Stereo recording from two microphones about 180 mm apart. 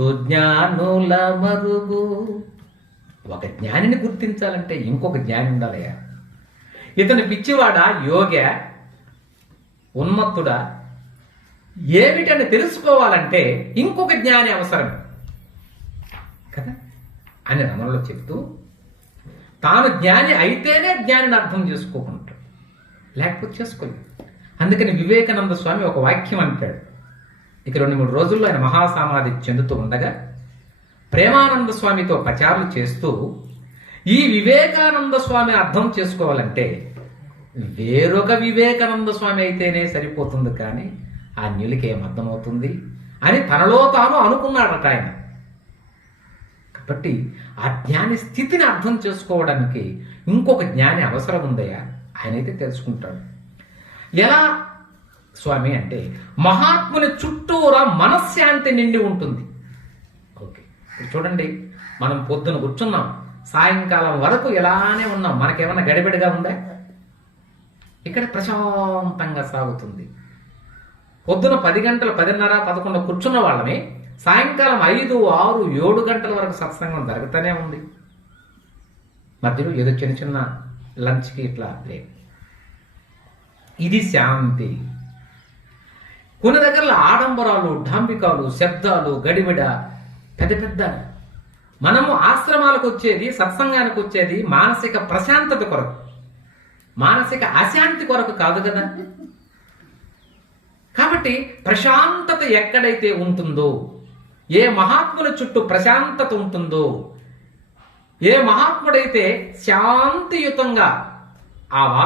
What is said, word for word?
జ్ఞానుల మరుగు. ఒక జ్ఞానిని గుర్తించాలంటే ఇంకొక జ్ఞాని ఉండాలయ్యా. ఇతను పిచ్చివాడా, యోగ, ఉన్మత్తుడా, ఏమిటని తెలుసుకోవాలంటే ఇంకొక జ్ఞాని అవసరం కదా అని రమణలో చెప్తూ, తాను జ్ఞాని అయితేనే జ్ఞానిని అర్థం చేసుకోకుంటాడు, లేకపోతే చేసుకోలేదు. అందుకని వివేకానంద స్వామి ఒక వాక్యం అంటాడు. ఇక రెండు మూడు రోజుల్లో ఆయన మహాసమాధి చెందుతూ ఉండగా ప్రేమానంద స్వామితో ప్రచారాలు చేస్తూ, ఈ వివేకానంద స్వామిని అర్థం చేసుకోవాలంటే వేరొక వివేకానంద స్వామి అయితేనే సరిపోతుంది, కానీ ఆ నీళ్ళకి ఏం అర్థమవుతుంది అని తనలో తాను అనుకున్నాడట ఆయన. కాబట్టి ఆ జ్ఞాని స్థితిని అర్థం చేసుకోవడానికి ఇంకొక జ్ఞాని అవసరం ఉందయ్యా, ఆయనైతే తెలుసుకుంటాడు. ఎలా స్వామి అంటే, మహాత్ముని చుట్టూరా మనశ్శాంతి నిండి ఉంటుంది. ఓకే, చూడండి, మనం పొద్దున కూర్చున్నాం, సాయంకాలం వరకు ఎలానే ఉన్నాం, మనకేమన్నా గడిబిడిగా ఉందా? ఇక్కడ ప్రశాంతంగా సాగుతుంది. పొద్దున పది గంటలు పదిన్నర పదకొండు కూర్చున్న వాళ్ళని సాయంకాలం ఐదు ఆరు ఏడు గంటల వరకు సత్సంగం జరుగుతూనే ఉంది. మధ్యలో ఏదో చిన్న చిన్న లంచ్కి ఇట్లా లేదు. ఇది శాంతి. కొన్ని దగ్గరలో ఆడంబరాలు, డాంబికాలు, శబ్దాలు, గడిబిడ, పెద్ద పెద్ద. మనము ఆశ్రమాలకు వచ్చేది, సత్సంగానికి వచ్చేది మానసిక ప్రశాంతత కొరకు, మానసిక అశాంతి కొరకు కాదు కదా. కాబట్టి ప్రశాంతత ఎక్కడైతే ఉంటుందో, ఏ మహాత్ముల చుట్టూ ప్రశాంతత ఉంటుందో, ఏ మహాత్ముడైతే శాంతియుతంగా ఆ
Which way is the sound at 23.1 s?
35° right (ahead or behind).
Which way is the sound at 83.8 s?
35° right (ahead or behind).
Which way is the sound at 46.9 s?
35° right (ahead or behind).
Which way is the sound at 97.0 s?
35° right (ahead or behind).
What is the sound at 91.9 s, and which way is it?
Speech, 35° right (ahead or behind).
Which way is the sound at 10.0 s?
35° right (ahead or behind).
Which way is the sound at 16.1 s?
50° left (ahead or behind).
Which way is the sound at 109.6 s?
35° right (ahead or behind).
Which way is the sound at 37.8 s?
35° right (ahead or behind).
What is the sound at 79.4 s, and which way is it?
Speech, 35° right (ahead or behind).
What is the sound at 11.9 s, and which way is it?
Speech, 35° right (ahead or behind).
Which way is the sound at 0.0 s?
35° right (ahead or behind).